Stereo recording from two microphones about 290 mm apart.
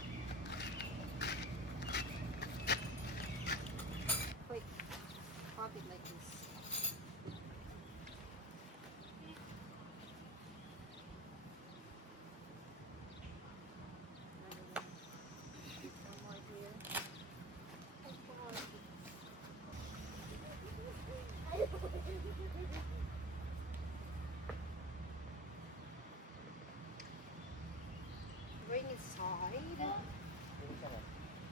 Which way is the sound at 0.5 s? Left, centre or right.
Left.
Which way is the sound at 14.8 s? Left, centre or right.
Centre.